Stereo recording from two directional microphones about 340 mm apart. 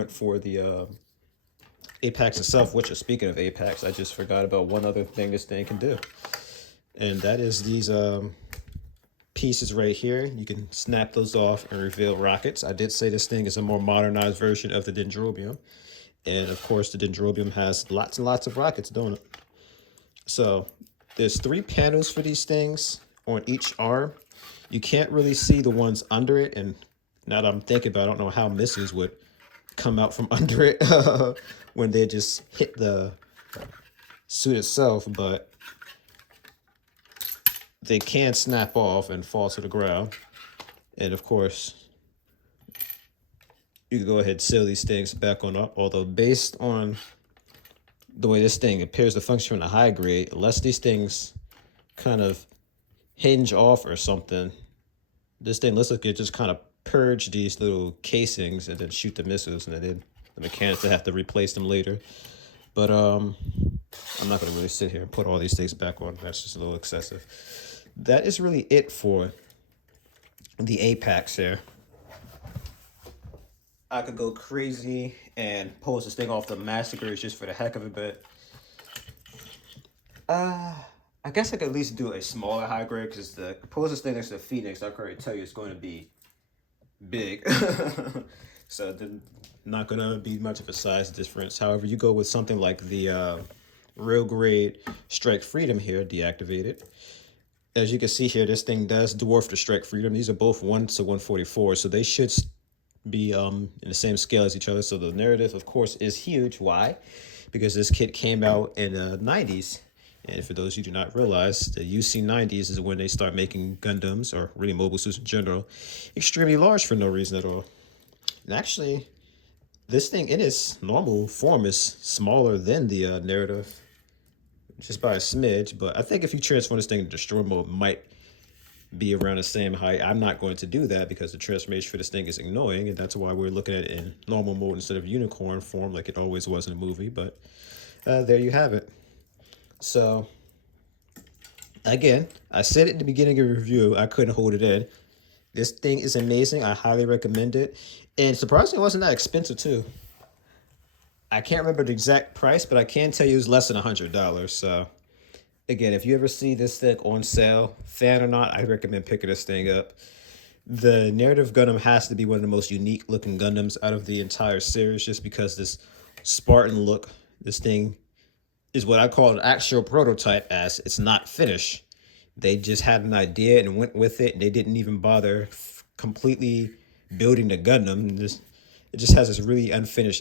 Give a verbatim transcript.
for the uh, Apex itself, which is, speaking of Apex, I just forgot about one other thing this thing can do. And that is these um, pieces right here. You can snap those off and reveal rockets. I did say this thing is a more modernized version of the Dendrobium. And of course, the Dendrobium has lots and lots of rockets, don't it? So there's three panels for these things on each arm. You can't really see the ones under it. And now that I'm thinking about it, I don't know how missiles would come out from under it when they just hit the suit itself, but they can snap off and fall to the ground. And of course, you can go ahead and seal these things back on up. Although based on the way this thing appears to function in a high grade, unless these things kind of hinge off or something, this thing looks like it just kind of purge these little casings and then shoot the missiles, and then the mechanics have to replace them later. But um, I'm not going to really sit here and put all these things back on. That's just a little excessive. That is really it for the Apex here. I could go crazy and post this thing off the Massacres just for the heck of it, but uh, I guess I could at least do a smaller high grade, because the post this thing next to the Phoenix, I can already tell you it's going to be big. So then not going to be much of a size difference. However, you go with something like the uh, real grade Strike Freedom here, deactivated. As you can see here, this thing does dwarf the Strike Freedom. These are both one to one forty-four, so they should be um in the same scale as each other. So the narrative, of course, is huge. Why? Because this kit came out in the nineties, and for those who do not realize, the U C nineties is when they start making Gundams, or really mobile suits in general, extremely large for no reason at all. And actually, this thing in its normal form is smaller than the uh, narrative, just by a smidge. But I think if you transform this thing to destroy mode, it might be around the same height. I'm not going to do that because the transformation for this thing is annoying, and that's why we're looking at it in normal mode instead of unicorn form like it always was in the movie. But uh, there you have it. So again, I said it at the beginning of the review, I couldn't hold it in. This thing is amazing. I highly recommend it, and surprisingly, it wasn't that expensive too. I can't remember the exact price, but I can tell you it was less than a hundred dollars. So again, if you ever see this thing on sale, fan or not, I recommend picking this thing up. The narrative Gundam has to be one of the most unique looking Gundams out of the entire series, just because this Spartan look, this thing is what I call an actual prototype, as it's not finished. They just had an idea and went with it, and they didn't even bother completely building the Gundam. This, it just has this really unfinished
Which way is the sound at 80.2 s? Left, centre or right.
Centre.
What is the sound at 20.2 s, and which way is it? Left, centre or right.
Speech, centre.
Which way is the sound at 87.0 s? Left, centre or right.
Centre.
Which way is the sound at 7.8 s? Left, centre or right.
Centre.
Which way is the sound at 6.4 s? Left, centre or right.
Centre.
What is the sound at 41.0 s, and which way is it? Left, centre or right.
Speech, centre.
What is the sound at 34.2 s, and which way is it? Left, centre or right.
Speech, centre.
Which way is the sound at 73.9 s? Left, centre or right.
Centre.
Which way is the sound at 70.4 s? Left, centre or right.
Left.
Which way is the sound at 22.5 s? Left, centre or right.
Centre.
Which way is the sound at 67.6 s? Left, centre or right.
Centre.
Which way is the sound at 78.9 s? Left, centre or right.
Centre.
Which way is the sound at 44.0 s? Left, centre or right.
Left.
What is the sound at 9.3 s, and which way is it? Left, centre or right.
Speech, centre.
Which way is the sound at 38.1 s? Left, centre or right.
Centre.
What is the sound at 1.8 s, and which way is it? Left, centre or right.
Speech, centre.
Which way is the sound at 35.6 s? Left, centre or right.
Centre.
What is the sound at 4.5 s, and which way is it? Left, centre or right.
Speech, left.